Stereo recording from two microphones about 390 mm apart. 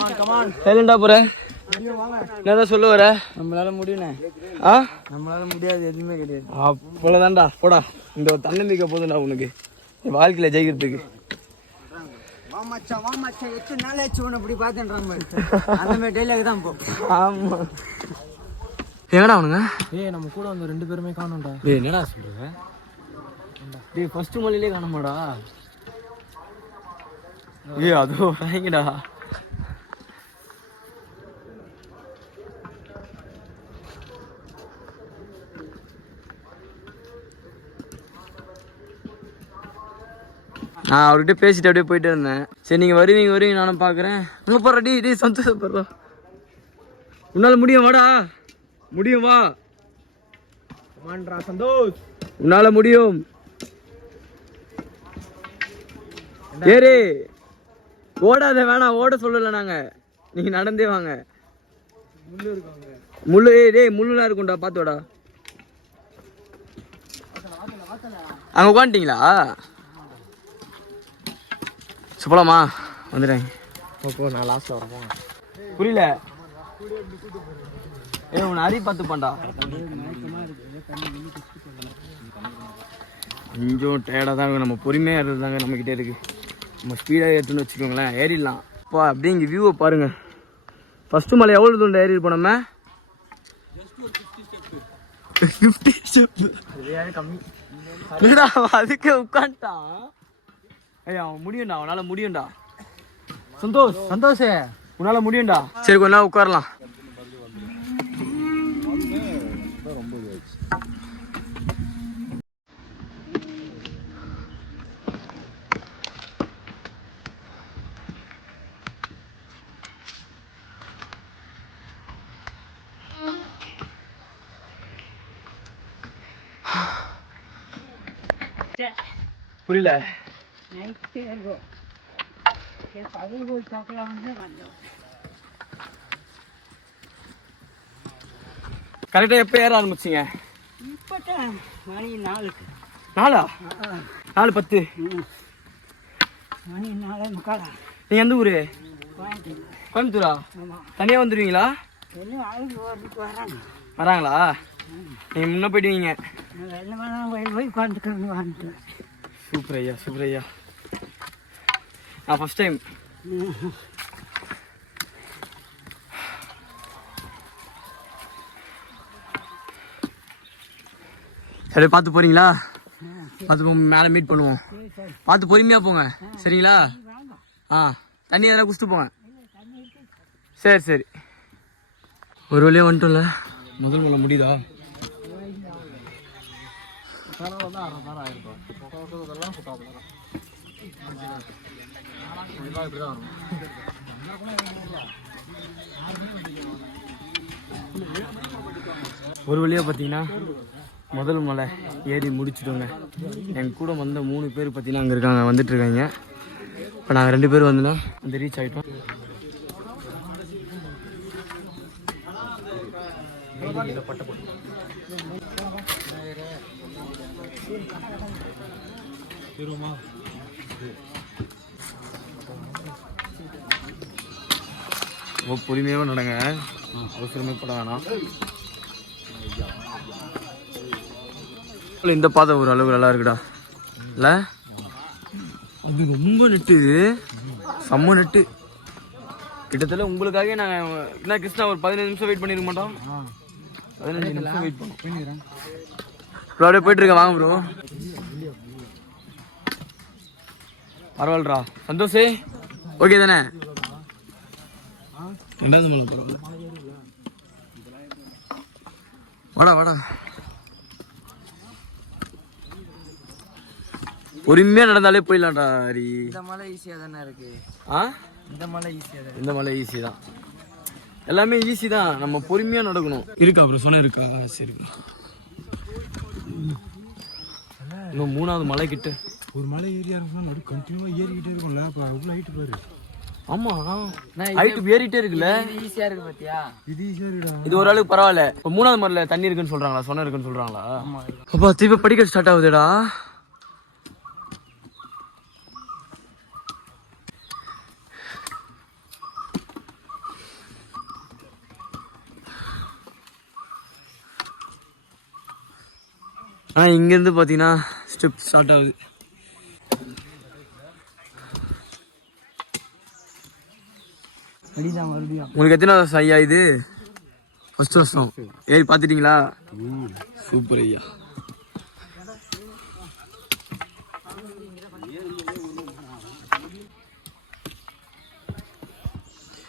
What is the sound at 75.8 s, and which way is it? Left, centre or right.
Speech, centre.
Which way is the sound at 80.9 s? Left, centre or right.
Centre.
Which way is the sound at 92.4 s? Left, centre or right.
Centre.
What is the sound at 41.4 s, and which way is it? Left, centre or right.
Speech, centre.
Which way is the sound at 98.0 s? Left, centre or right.
Centre.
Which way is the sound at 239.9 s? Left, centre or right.
Centre.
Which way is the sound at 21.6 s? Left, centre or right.
Centre.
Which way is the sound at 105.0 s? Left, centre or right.
Centre.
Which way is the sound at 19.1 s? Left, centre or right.
Centre.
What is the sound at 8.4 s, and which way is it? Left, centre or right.
A man's voice, right.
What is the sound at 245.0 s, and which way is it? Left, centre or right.
Speech, right.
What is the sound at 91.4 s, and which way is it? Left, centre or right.
Speech, left.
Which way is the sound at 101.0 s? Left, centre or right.
Left.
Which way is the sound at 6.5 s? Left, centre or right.
Centre.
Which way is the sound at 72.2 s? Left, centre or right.
Centre.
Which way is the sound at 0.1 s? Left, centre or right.
Centre.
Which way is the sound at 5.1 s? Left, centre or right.
Left.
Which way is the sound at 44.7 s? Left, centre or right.
Centre.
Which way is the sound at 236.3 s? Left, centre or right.
Centre.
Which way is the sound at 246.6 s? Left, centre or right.
Centre.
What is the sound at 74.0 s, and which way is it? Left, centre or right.
Speech, right.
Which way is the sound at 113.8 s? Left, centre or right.
Centre.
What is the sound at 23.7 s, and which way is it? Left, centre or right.
Speech, centre.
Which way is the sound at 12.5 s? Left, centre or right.
Centre.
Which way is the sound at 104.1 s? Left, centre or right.
Centre.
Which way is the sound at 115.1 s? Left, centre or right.
Centre.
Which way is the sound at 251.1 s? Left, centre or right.
Centre.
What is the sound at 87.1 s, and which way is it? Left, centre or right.
Speech, centre.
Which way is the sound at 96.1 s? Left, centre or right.
Centre.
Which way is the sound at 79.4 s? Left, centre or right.
Right.